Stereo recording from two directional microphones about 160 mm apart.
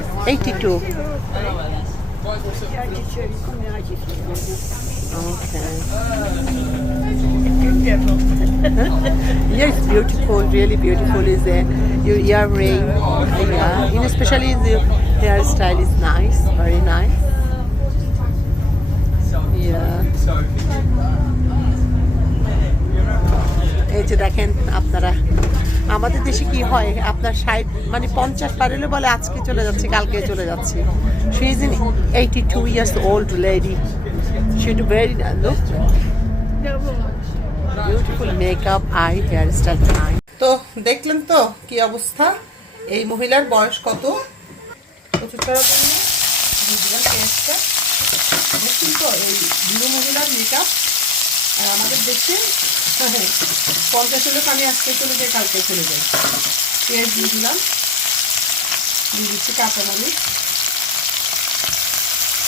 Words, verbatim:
eighty-two. Okay. Yeah, it's beautiful, really beautiful. Is uh, your earring, yeah, and especially the hairstyle is nice, very nice. Yeah. এই যে দেখেন আপনারা, আমাদের দেশে কি হয়, আপনার ষাট মানে পঞ্চাশ পার হলে বলে আজকে চলে যাচ্ছি, কালকে চলে যাচ্ছি। She is an eighty-two years old lady. She do very look beautiful makeup, eye, hairstyle nice. তো দেখলেন তো কি অবস্থা, এই মহিলার বয়স কত। প্রচুর করার জন্য দিলাম পেঁয়াজটা। দেখুন তো এই বুড়ো মহিলার মেকআপ, আর আমাদের দেশে পঞ্চাশ হলে আমি আজকে চলে যাই, কালকে চলে যাই। পেঁয়াজ দিয়ে দিলাম, দিয়ে দিচ্ছি কাঁচামরিচ।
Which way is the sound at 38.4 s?
5° left (ahead or behind).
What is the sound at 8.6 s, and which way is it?
Speech, 10° left (ahead or behind).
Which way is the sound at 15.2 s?
10° right (ahead or behind).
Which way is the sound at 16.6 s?
15° left (ahead or behind).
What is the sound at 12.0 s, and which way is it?
Speech, centre (ahead or behind).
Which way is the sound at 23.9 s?
Centre (ahead or behind).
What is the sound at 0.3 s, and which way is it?
Speech, 5° left (ahead or behind).